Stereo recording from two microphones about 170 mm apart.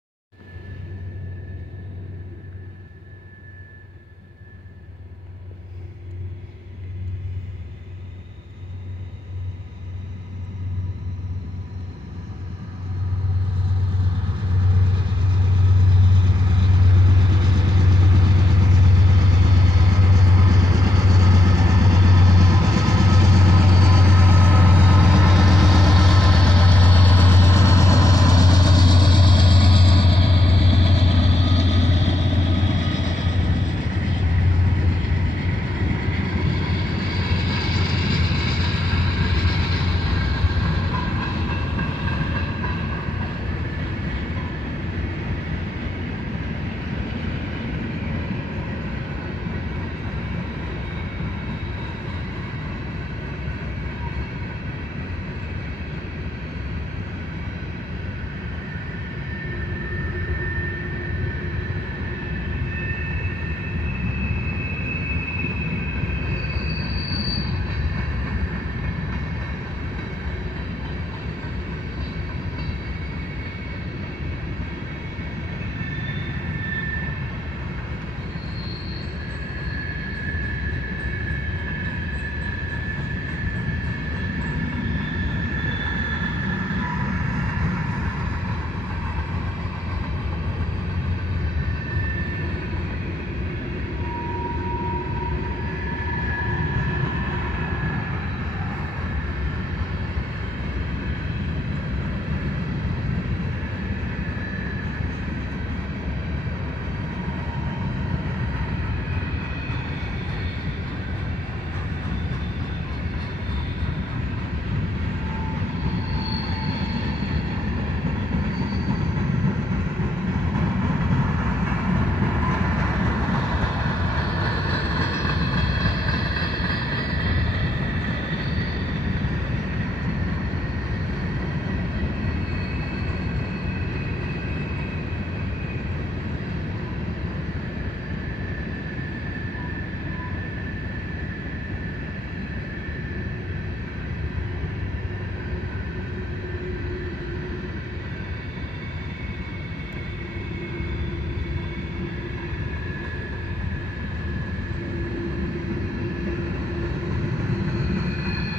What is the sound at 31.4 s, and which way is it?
Vehicle, 40° left (ahead or behind).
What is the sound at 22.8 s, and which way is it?
Vehicle, 20° right (ahead or behind).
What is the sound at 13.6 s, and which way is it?
Vehicle, 30° right (ahead or behind).